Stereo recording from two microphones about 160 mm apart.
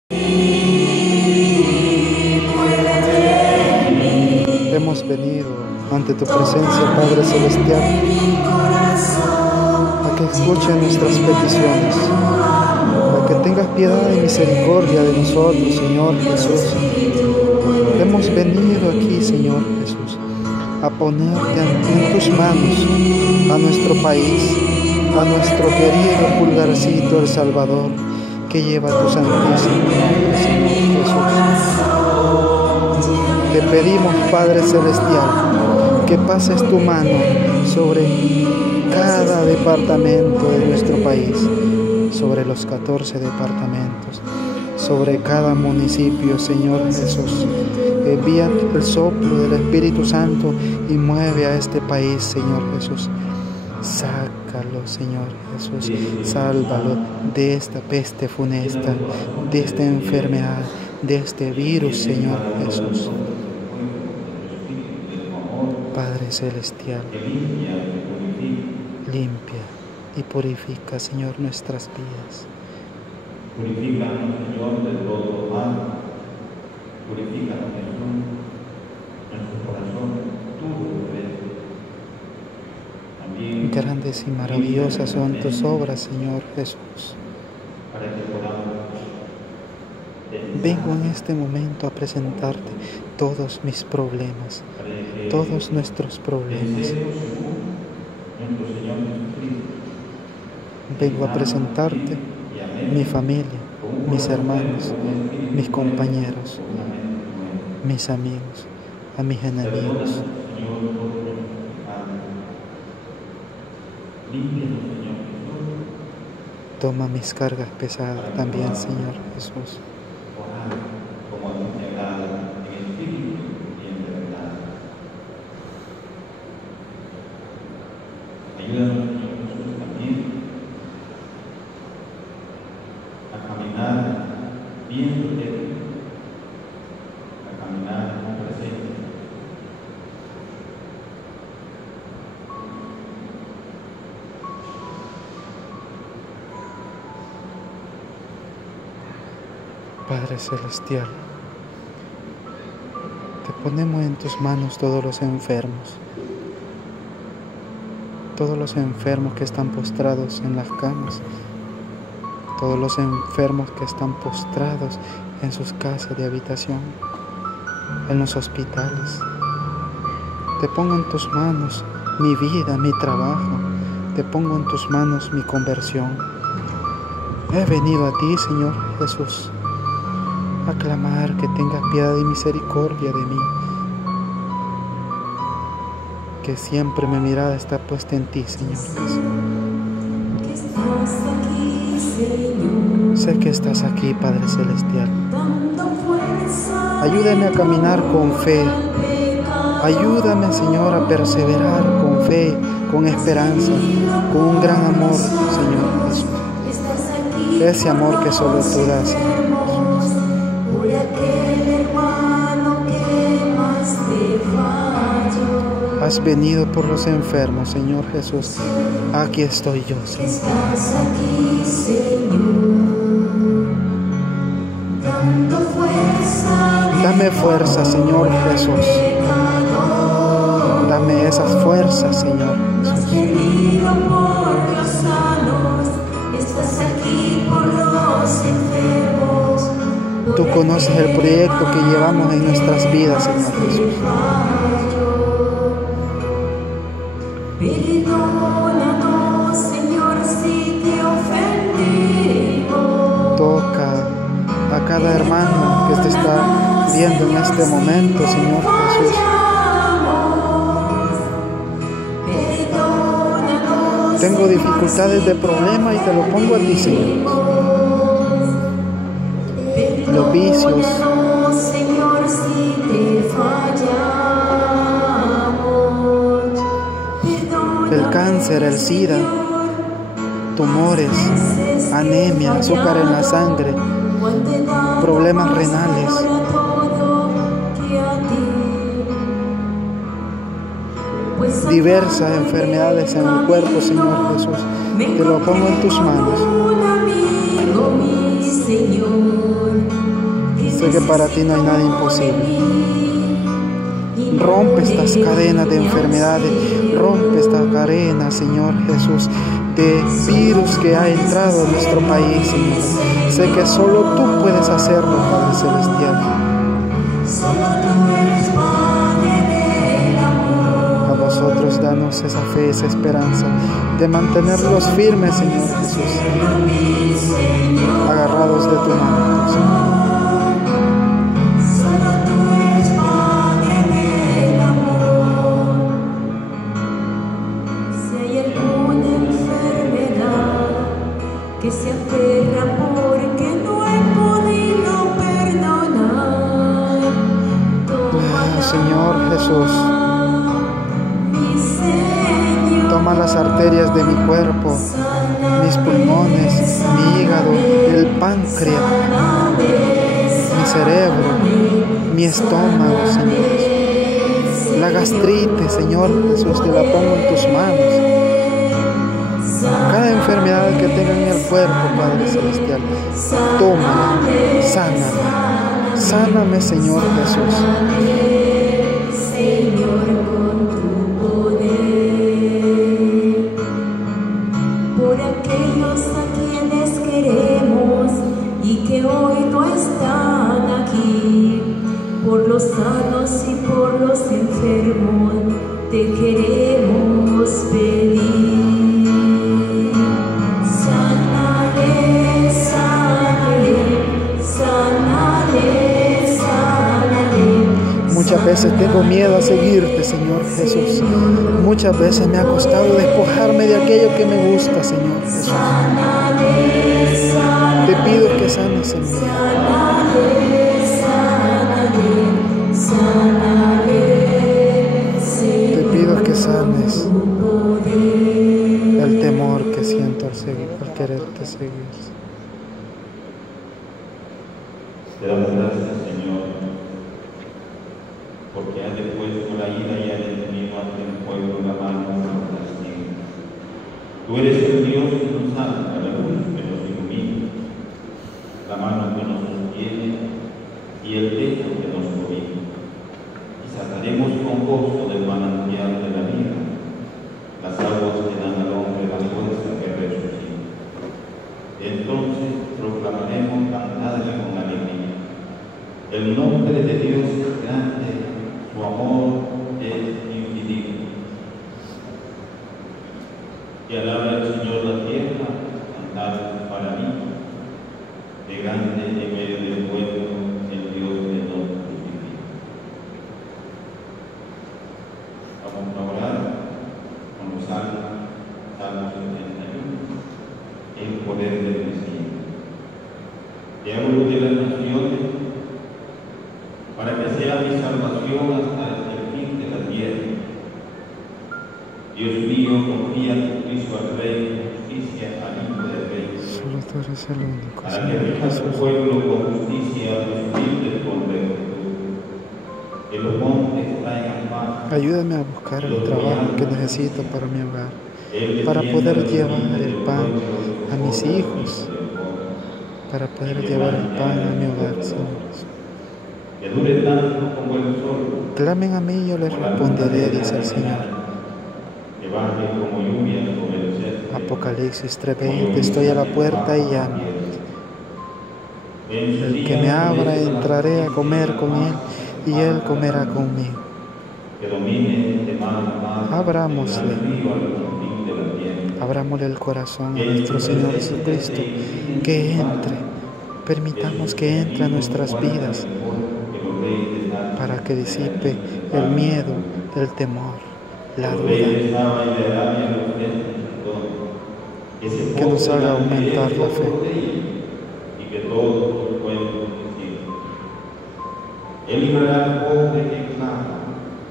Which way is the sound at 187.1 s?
60° left (ahead or behind).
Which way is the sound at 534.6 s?
55° left (ahead or behind).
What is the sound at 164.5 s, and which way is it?
Speech, 55° left (ahead or behind).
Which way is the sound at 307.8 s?
55° left (ahead or behind).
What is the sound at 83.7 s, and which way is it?
A man's voice, 55° left (ahead or behind).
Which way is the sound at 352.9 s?
50° left (ahead or behind).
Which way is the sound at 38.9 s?
50° left (ahead or behind).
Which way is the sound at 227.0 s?
55° left (ahead or behind).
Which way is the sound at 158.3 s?
55° left (ahead or behind).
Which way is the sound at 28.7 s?
50° left (ahead or behind).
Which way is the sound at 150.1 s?
55° left (ahead or behind).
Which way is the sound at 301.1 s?
50° left (ahead or behind).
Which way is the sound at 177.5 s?
55° left (ahead or behind).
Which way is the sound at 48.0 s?
55° left (ahead or behind).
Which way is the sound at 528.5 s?
55° left (ahead or behind).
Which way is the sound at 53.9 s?
55° left (ahead or behind).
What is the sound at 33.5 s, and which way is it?
Speech, 50° left (ahead or behind).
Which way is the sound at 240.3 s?
60° left (ahead or behind).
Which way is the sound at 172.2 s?
55° left (ahead or behind).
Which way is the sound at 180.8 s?
55° left (ahead or behind).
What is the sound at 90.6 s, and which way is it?
A man's voice, 55° left (ahead or behind).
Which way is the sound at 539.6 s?
55° left (ahead or behind).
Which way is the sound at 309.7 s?
55° left (ahead or behind).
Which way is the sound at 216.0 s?
60° left (ahead or behind).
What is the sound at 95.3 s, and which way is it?
A man's voice, 55° left (ahead or behind).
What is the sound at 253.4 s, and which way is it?
Music, 60° left (ahead or behind).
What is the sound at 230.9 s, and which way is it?
Speech, 55° left (ahead or behind).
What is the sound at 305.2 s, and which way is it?
Speech, 55° left (ahead or behind).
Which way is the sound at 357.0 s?
55° left (ahead or behind).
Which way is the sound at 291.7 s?
55° left (ahead or behind).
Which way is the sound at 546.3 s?
55° left (ahead or behind).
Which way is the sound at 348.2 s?
50° left (ahead or behind).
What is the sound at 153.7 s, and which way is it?
Speech, 55° left (ahead or behind).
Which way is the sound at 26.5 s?
50° left (ahead or behind).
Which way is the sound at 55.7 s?
55° left (ahead or behind).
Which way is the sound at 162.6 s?
55° left (ahead or behind).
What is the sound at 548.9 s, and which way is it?
Speech, 50° left (ahead or behind).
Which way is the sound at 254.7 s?
60° left (ahead or behind).